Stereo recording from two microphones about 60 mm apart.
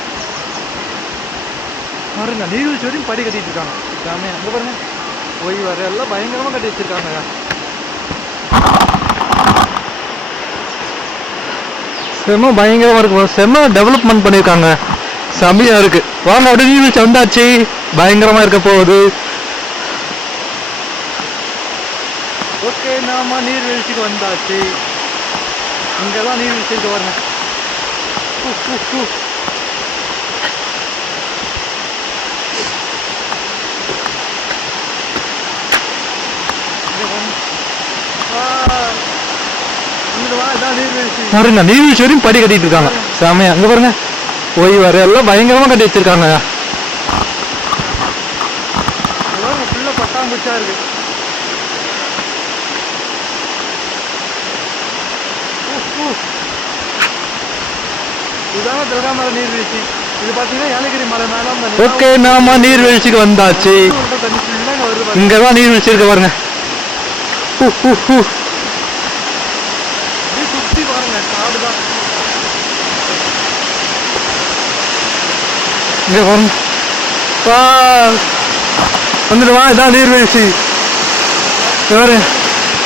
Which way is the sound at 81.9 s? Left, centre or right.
Right.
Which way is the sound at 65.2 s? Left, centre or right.
Centre.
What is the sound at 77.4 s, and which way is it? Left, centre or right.
Speech, centre.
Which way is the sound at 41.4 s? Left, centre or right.
Centre.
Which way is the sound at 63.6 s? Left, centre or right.
Right.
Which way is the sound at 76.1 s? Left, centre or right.
Centre.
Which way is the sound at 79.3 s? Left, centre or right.
Right.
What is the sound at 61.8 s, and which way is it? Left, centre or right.
Speech, centre.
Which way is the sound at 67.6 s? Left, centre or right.
Centre.